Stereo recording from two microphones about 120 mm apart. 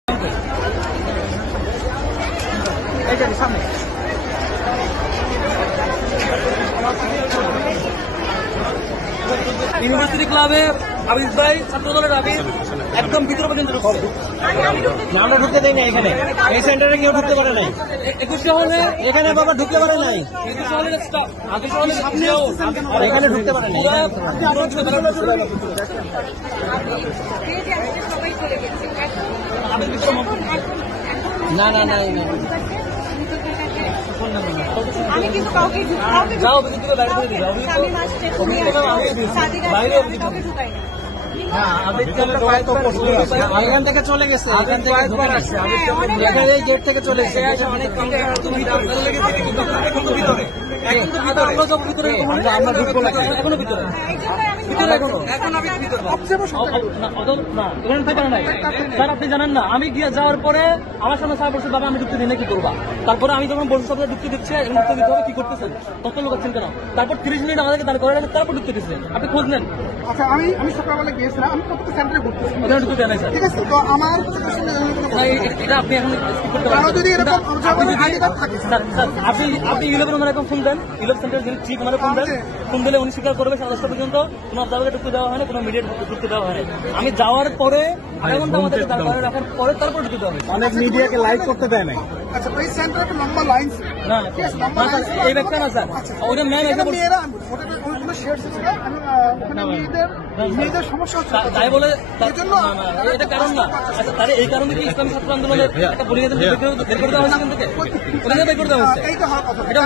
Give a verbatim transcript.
在这里上面。ইউনিভার্সিটি ক্লাবে আবিদ ভাই ছাত্র দলের আবিদ একদম ভিতরে পর্যন্ত ঢুকছে। আমরা ঢুকতে দেই না এখানে, এই সেন্টারে কেউ ঢুকতে পারে নাই। একুশে হলে এখানে বাবা ঢুকতে পারে নাই, একুশে হলে স্টপ আগে হলে সামনে আর এখানে ঢুকতে পারে নাই। আপনি আবার ঢুকতে পারেন না, সবাই চলে গেছে না না না আমি কিন্তু কাউকে যাও ভিতরে বাইরে করে দিও। বাইরে কাউকে ঢুকাই না। হ্যাঁ আবিদ কালটা ফাইল তো এখান থেকে চলে গেছে, এখান থেকে একবার আসছে আবিদ এই গেট থেকে চলে এসেছে। অনেক কাউন্টার তুমি ভিতরে লেগেছে কিন্তু ভিতরে এখন তো ভিতরে আমরা সব ভিতরে আমরা আমরা ঢুকবো না এখনো ভিতরে ভিতরে এখনো এখন আবিদ ভিতরে না অদল না এখানে থাকা নাই স্যার। আপনি জানেন না আমি গিয়ে যাওয়ার পরে আমার সামনে স্যার বলছে বাবা আমি ঢুকতে দিই না কি করবা। তারপরে আমি যখন বলছি সবাই ঢুকতে দিচ্ছে এর মধ্যে দিতে হবে কি করতেছেন তত লোক আছেন কেন। তারপর তিরিশ মিনিট আমাদেরকে দাঁড় করে তারপর ঢুকতে দিচ্ছে। আপনি খোঁজ নেন। আচ্ছা আমি আমি সকালবেলা গিয়েছিলাম, আমি প্রত্যেকটা সেন্টারে ঘুরতেছি, ওখানে ঢুকতে দেয় না স্যার। ঠিক আছে তো আমার এটা আপনি এখন স্কিপ করতে পারেন যদি এরকম আপনি যদি আইডিটা থাকে স্যার। স্যার আপনি আপনি ইলেভেন ওনার এখন ফোন দেন, ইলেভেন সেন্টার যদি ঠিক ওনার ফোন দেন, ফোন দিলে উনি স্বীকার করবে সাড়ে দশটা পর্যন্ত কোনো আপনাদেরকে ঢুকতে দেওয়া হয় না, কোনো মিডিয়া ঢুকতে দেওয়া হয় না। আমি যাওয়ার পরে আধা ঘন্টা আমাদেরকে দাঁড় করে রাখার পরে তারপর ঢুকতে দেওয়া হবে। অনেক মিডিয়াকে লাইভ করতে দেয় না। আচ্ছা ওই সেন্টারে একটা লম্বা লাইন না এই ব্যাপারটা না স্যার। ওটা ম্যাম এসে বলছে ওটা কোনো শেয়ার ছিল আমি ওখানে মেয়েদের মেয়েদের সমস্যা হচ্ছে তাই বলে তার জন্য এটা কারণ না। আচ্ছা তাহলে এই কারণে কি ইসলামী ছাত্র আন্দোলনের একটা পরিণতি বের করে দেওয়া হয়েছে এখান থেকে ওখানে বের করে দেওয়া হয়েছে এইটা হওয়ার কথা।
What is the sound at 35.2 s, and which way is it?
Speech, 25° left (ahead or behind).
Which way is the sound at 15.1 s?
55° right (ahead or behind).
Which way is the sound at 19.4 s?
30° right (ahead or behind).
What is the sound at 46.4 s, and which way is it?
Speech, 45° right (ahead or behind).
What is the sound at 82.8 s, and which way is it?
Speech, 25° left (ahead or behind).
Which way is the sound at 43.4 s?
35° right (ahead or behind).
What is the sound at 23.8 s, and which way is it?
Speech, 30° left (ahead or behind).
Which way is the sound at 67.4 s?
35° left (ahead or behind).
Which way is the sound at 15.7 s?
45° right (ahead or behind).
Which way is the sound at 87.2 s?
20° left (ahead or behind).